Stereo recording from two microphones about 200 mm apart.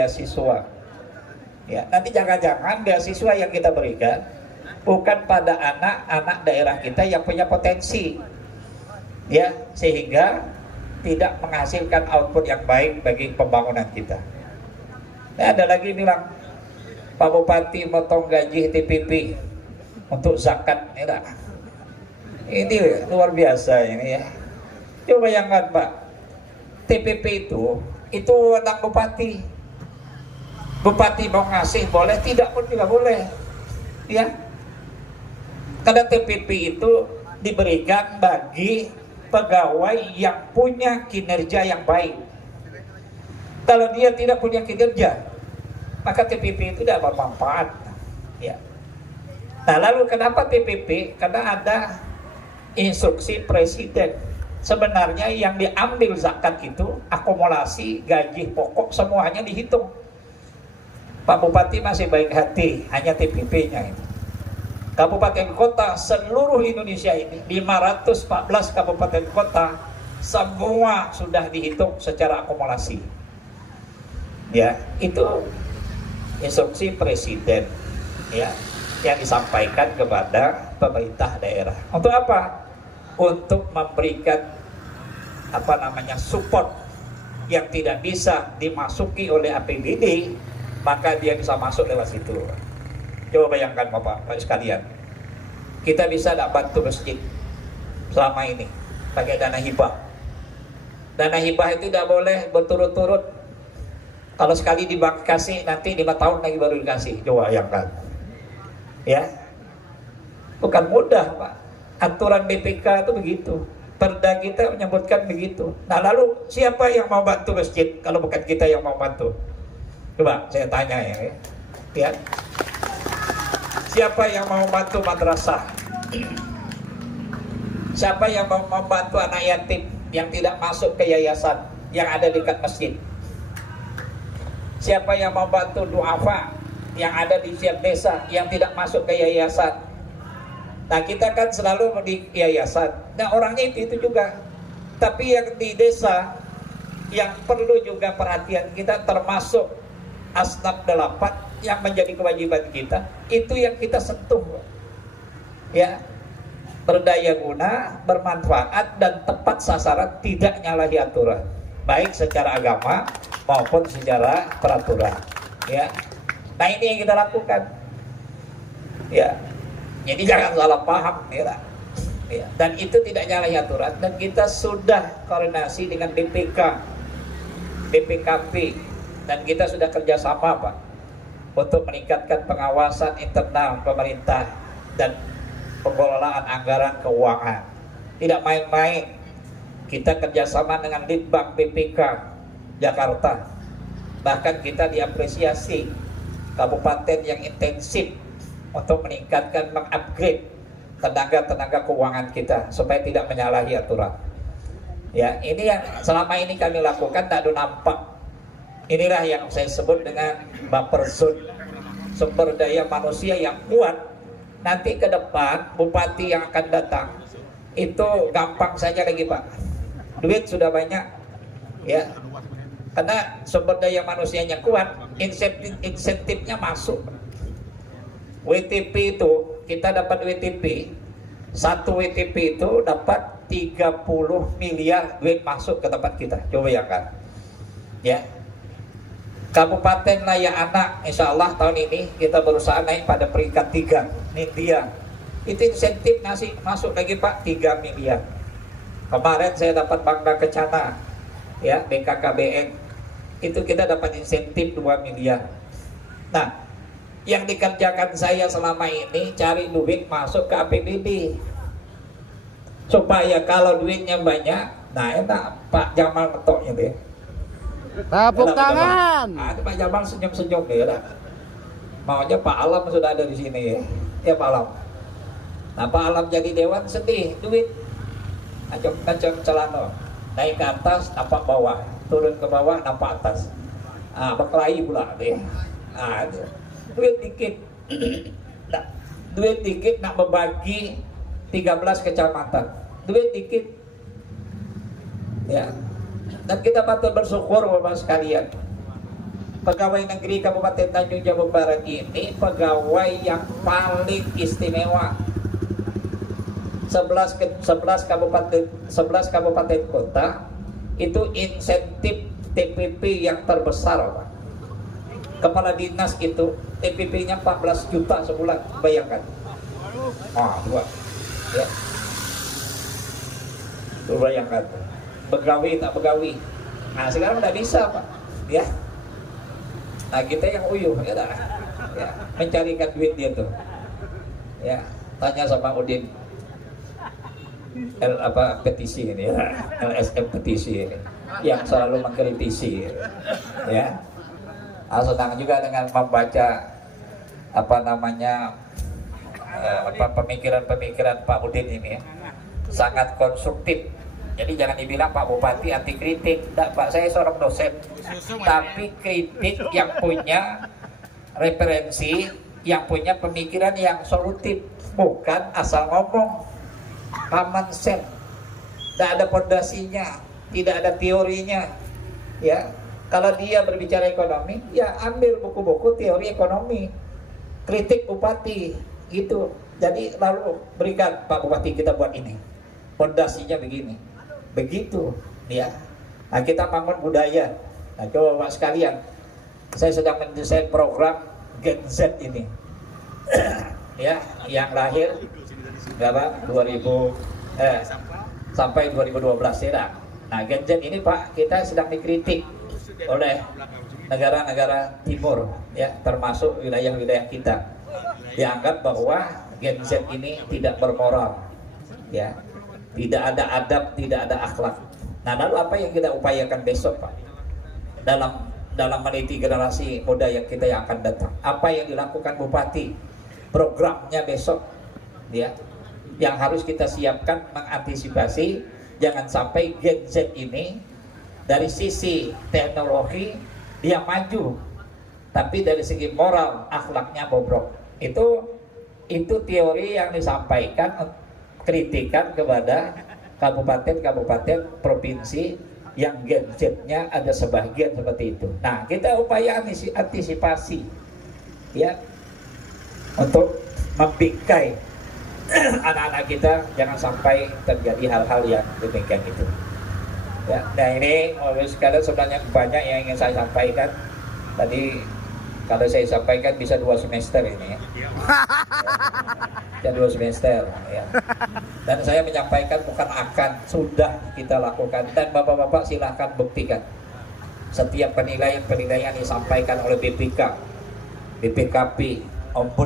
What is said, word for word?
beasiswa. Ya, nanti jangan-jangan beasiswa yang kita berikan bukan pada anak-anak daerah kita yang punya potensi, ya, sehingga tidak menghasilkan output yang baik bagi pembangunan kita. Nah, ada lagi bilang Pak Bupati motong gaji T P P untuk zakat, ya. Ini luar biasa ini ya. Coba bayangkan Pak, T P P itu itu anak bupati. Bupati mau ngasih boleh, tidak pun tidak boleh, ya. Karena T P P itu diberikan bagi pegawai yang punya kinerja yang baik. Kalau dia tidak punya kinerja, maka T P P itu tidak bermanfaat, ya. Nah, lalu kenapa T P P? Karena ada instruksi presiden. Sebenarnya yang diambil zakat itu akumulasi gaji pokok semuanya dihitung. Pak Bupati masih baik hati, hanya T P P-nya itu. Kabupaten kota seluruh Indonesia ini lima ratus empat belas kabupaten kota semua sudah dihitung secara akumulasi. Ya, itu instruksi presiden, ya, yang disampaikan kepada pemerintah daerah. Untuk apa? Untuk memberikan apa namanya support yang tidak bisa dimasuki oleh A P B D, maka dia bisa masuk lewat situ. Coba bayangkan Bapak, Bapak sekalian, kita bisa tidak bantu masjid selama ini pakai dana hibah. Dana hibah itu tidak boleh berturut-turut. Kalau sekali dikasih, nanti lima tahun lagi baru dikasih. Coba bayangkan, ya, bukan mudah Pak. Aturan B P K itu begitu, perda kita menyebutkan begitu. Nah, lalu siapa yang mau bantu masjid kalau bukan kita yang mau bantu? Coba saya tanya ya, ya. Siapa yang mau bantu madrasah? Siapa yang mau membantu anak yatim yang tidak masuk ke yayasan yang ada dekat masjid? Siapa yang mau bantu duafa yang ada di setiap desa yang tidak masuk ke yayasan? Nah, kita kan selalu di yayasan. Nah, orangnya itu, itu juga. Tapi yang di desa yang perlu juga perhatian kita termasuk Asnaf delapan yang menjadi kewajiban kita, itu yang kita sentuh, ya, berdaya guna, bermanfaat dan tepat sasaran, tidak nyalahi aturan, baik secara agama maupun secara peraturan, ya. Nah, ini yang kita lakukan, ya. Jadi jangan salah paham, ya. Ya. Dan itu tidak nyalahi aturan, dan kita sudah koordinasi dengan B P K, B P K P. Dan kita sudah kerjasama Pak untuk meningkatkan pengawasan internal pemerintah dan pengelolaan anggaran keuangan. Tidak main-main. Kita kerjasama dengan Litbang B P K Jakarta. Bahkan kita diapresiasi kabupaten yang intensif untuk meningkatkan, mengupgrade tenaga-tenaga keuangan kita supaya tidak menyalahi aturan. Ya, ini yang selama ini kami lakukan, tak ada nampak. Inilah yang saya sebut dengan Baperzon, sumber daya manusia yang kuat. Nanti ke depan bupati yang akan datang itu gampang saja lagi Pak, duit sudah banyak, ya, karena sumber daya manusianya kuat, insentif insentifnya masuk. W T P itu kita dapat W T P, satu W T P itu dapat tiga puluh miliar duit masuk ke tempat kita. Coba ya kan, ya. Kabupaten Layak Anak, insya Allah tahun ini kita berusaha naik pada peringkat tiga. Ini dia. Itu insentif ngasih masuk lagi Pak, tiga miliar. Kemarin saya dapat Bangga Kencana, ya, B K K B N. Itu kita dapat insentif dua miliar. Nah, yang dikerjakan saya selama ini cari duit masuk ke A P B D supaya kalau duitnya banyak. Nah, enak Pak Jamal metoknya deh. Tepuk tangan. Nah, Pak Jamal senyum-senyum deh. Lah. Maunya Pak Alam sudah ada di sini ya. Ya Pak Alam. Nah, Pak Alam jadi dewan sedih, duit. Acung-acung celana. Naik ke atas, nampak bawah. Turun ke bawah, nampak atas. Ah, berkelahi pula deh. Ah, duit dikit. Nah, duit dikit nak membagi tiga belas kecamatan. Duit dikit. Ya. Dan kita patut bersyukur Bapak sekalian. Pegawai negeri Kabupaten Tanjung Jabung Barat ini pegawai yang paling istimewa. sebelas kabupaten sebelas kabupaten kota itu insentif T P P yang terbesar, Pak. Kepala dinas itu T P P-nya empat belas juta sebulan, bayangkan. Ah, dua. Ya. Tuh bayangkan. Begawi tak begawi. Nah, sekarang udah bisa, Pak. Ya. Nah, kita yang uyuh ya, dah. Ya, mencarikan duit dia tuh. Ya, tanya sama Udin. L apa petisi ini ya, L S M petisi ini yang selalu mengkritisi ya. Ah, senang juga dengan membaca apa namanya eh, apa pemikiran-pemikiran Pak Udin ini ya. Sangat konstruktif. Jadi jangan dibilang Pak Bupati anti kritik. Tidak, Pak, saya seorang dosen, tapi kritik yang punya referensi, yang punya pemikiran yang solutif, bukan asal ngomong. Common sense, tidak ada fondasinya, tidak ada teorinya, ya. Kalau dia berbicara ekonomi, ya ambil buku-buku teori ekonomi, kritik bupati, gitu. Jadi lalu berikan Pak Bupati kita buat ini, fondasinya begini, begitu, ya. Nah, kita bangun budaya. Nah, coba Pak sekalian, saya sedang mendesain program Gen Z ini, ya, yang lahir berapa? dua ribu eh, sampai dua ribu dua belas ya. Nah, Gen Z ini Pak, kita sedang dikritik oleh negara-negara timur ya, termasuk wilayah-wilayah kita. Dianggap bahwa Gen Z ini tidak bermoral ya, tidak ada adab, tidak ada akhlak. Nah, lalu apa yang kita upayakan besok Pak dalam dalam meniti generasi muda yang kita yang akan datang? Apa yang dilakukan Bupati, programnya besok ya, yang harus kita siapkan mengantisipasi jangan sampai Gen Z ini dari sisi teknologi dia maju, tapi dari segi moral akhlaknya bobrok. Itu itu teori yang disampaikan kritikan kepada kabupaten-kabupaten provinsi yang Gen Z-nya ada sebagian seperti itu. Nah, kita upaya antisipasi ya untuk membingkai anak-anak kita jangan sampai terjadi hal-hal yang demikian itu ya. Nah, ini sekalian sebenarnya banyak yang ingin saya sampaikan tadi. Kalau saya sampaikan bisa dua semester ini ya, ya dua semester ya. Dan saya menyampaikan bukan akan, sudah kita lakukan. Dan bapak-bapak silahkan buktikan setiap penilaian-penilaian yang disampaikan oleh B P K, B P K P, Ompud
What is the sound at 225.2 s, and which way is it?
Speech, 15° left (ahead or behind).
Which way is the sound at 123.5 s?
10° left (ahead or behind).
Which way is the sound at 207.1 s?
15° left (ahead or behind).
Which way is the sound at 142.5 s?
15° left (ahead or behind).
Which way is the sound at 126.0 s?
10° left (ahead or behind).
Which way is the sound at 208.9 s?
15° left (ahead or behind).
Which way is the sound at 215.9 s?
15° left (ahead or behind).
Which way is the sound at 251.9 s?
15° left (ahead or behind).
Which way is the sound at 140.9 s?
15° left (ahead or behind).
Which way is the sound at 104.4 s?
15° left (ahead or behind).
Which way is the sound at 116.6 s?
15° left (ahead or behind).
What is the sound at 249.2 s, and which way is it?
Speech, 15° left (ahead or behind).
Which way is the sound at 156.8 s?
15° left (ahead or behind).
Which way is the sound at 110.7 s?
15° left (ahead or behind).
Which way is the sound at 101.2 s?
15° left (ahead or behind).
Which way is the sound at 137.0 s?
15° left (ahead or behind).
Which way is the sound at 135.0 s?
15° left (ahead or behind).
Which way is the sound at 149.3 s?
15° left (ahead or behind).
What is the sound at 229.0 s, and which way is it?
Speech, 15° left (ahead or behind).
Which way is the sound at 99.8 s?
Centre (ahead or behind).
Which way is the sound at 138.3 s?
15° left (ahead or behind).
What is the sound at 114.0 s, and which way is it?
Speech, 15° left (ahead or behind).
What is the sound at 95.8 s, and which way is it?
A man's voice, 15° left (ahead or behind).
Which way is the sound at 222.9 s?
15° left (ahead or behind).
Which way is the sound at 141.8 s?
35° right (ahead or behind).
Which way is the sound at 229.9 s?
15° left (ahead or behind).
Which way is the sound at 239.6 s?
15° left (ahead or behind).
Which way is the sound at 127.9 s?
15° left (ahead or behind).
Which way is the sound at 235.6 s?
15° left (ahead or behind).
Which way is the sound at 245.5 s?
15° left (ahead or behind).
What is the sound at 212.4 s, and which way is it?
Speech, 15° left (ahead or behind).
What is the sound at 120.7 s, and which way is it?
A man's voice, 15° left (ahead or behind).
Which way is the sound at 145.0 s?
15° left (ahead or behind).